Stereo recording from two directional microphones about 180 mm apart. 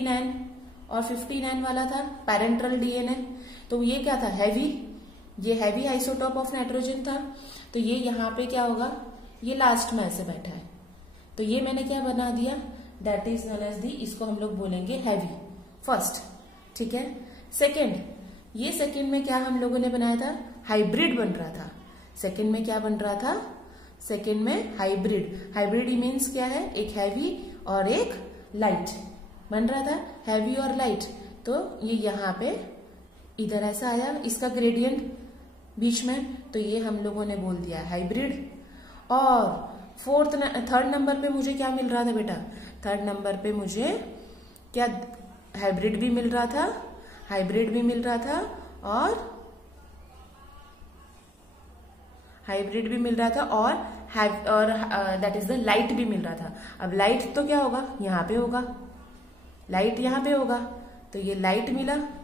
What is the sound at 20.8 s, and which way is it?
A woman's voice, 15° left (ahead or behind).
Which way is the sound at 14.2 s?
45° left (ahead or behind).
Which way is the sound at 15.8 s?
20° left (ahead or behind).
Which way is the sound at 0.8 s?
25° left (ahead or behind).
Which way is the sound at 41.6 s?
15° left (ahead or behind).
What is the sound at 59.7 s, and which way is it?
A woman's voice, 15° left (ahead or behind).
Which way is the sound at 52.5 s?
15° left (ahead or behind).